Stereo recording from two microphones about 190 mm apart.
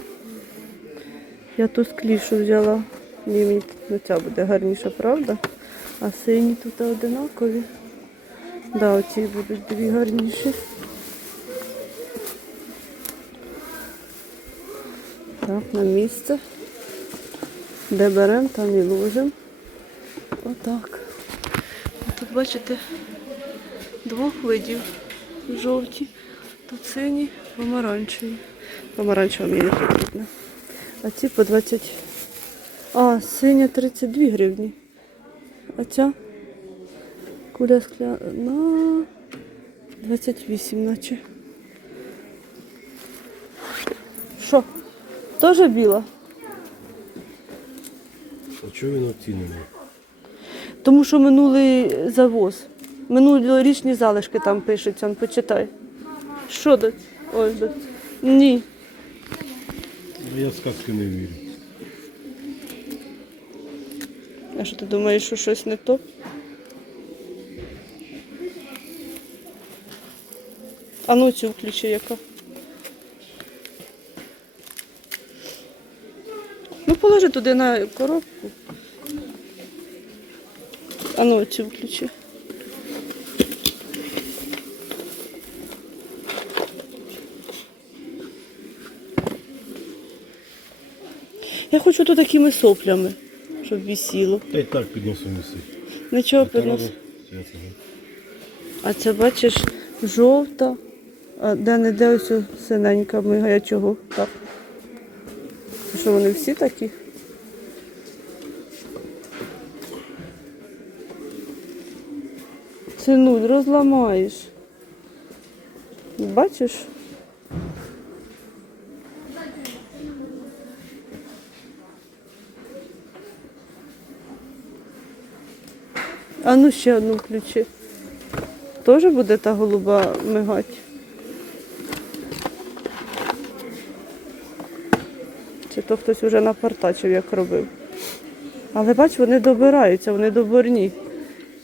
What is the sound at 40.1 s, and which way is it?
Speech, 35° right (ahead or behind).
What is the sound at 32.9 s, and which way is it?
Speech, 20° right (ahead or behind).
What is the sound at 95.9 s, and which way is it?
Speech, 40° left (ahead or behind).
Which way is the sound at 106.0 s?
15° left (ahead or behind).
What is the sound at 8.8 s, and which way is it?
A woman's voice, 10° right (ahead or behind).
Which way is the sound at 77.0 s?
30° left (ahead or behind).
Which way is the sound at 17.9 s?
15° right (ahead or behind).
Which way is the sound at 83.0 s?
40° left (ahead or behind).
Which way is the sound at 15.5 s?
20° right (ahead or behind).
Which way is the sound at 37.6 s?
25° right (ahead or behind).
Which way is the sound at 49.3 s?
65° left (ahead or behind).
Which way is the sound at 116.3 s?
15° left (ahead or behind).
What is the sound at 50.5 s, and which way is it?
Speech, 5° right (ahead or behind).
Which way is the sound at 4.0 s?
10° right (ahead or behind).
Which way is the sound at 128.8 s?
5° left (ahead or behind).